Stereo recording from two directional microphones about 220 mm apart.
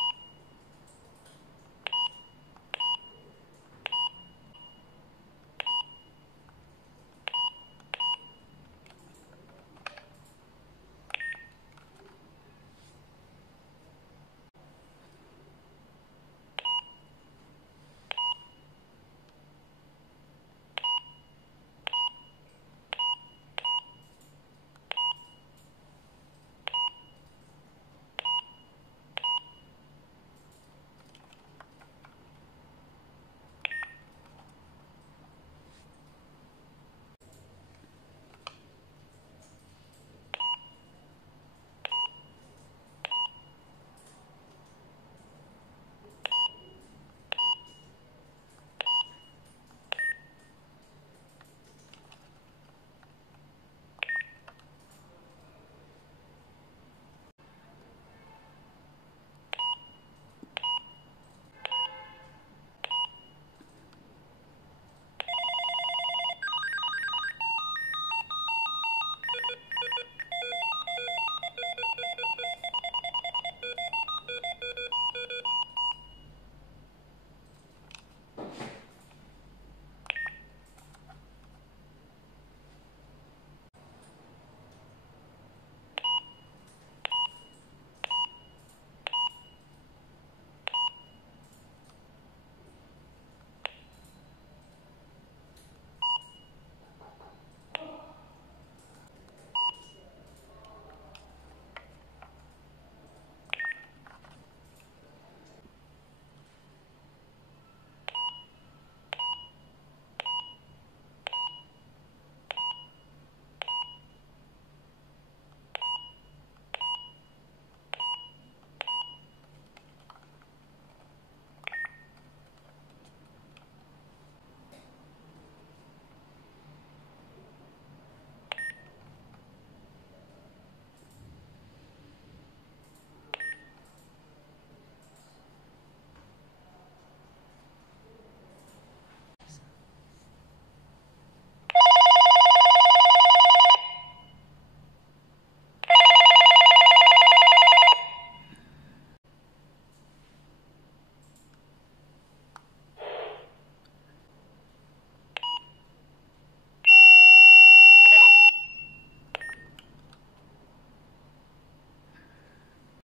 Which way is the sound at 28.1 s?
10° right (ahead or behind).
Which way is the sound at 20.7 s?
10° right (ahead or behind).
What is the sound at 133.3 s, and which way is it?
Beep, 10° right (ahead or behind).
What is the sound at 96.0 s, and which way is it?
Beep, 10° right (ahead or behind).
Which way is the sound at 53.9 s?
Centre (ahead or behind).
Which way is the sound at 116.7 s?
10° right (ahead or behind).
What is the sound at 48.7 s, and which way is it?
Beep, 10° right (ahead or behind).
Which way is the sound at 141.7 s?
15° right (ahead or behind).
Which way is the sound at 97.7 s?
10° right (ahead or behind).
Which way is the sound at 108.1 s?
10° right (ahead or behind).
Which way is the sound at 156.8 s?
5° right (ahead or behind).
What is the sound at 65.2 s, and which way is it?
Telephone bell ringing, 10° right (ahead or behind).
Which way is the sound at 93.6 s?
10° right (ahead or behind).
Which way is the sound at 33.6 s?
5° right (ahead or behind).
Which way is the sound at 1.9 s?
10° right (ahead or behind).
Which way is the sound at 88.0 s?
10° right (ahead or behind).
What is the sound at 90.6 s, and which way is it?
Beep, 10° right (ahead or behind).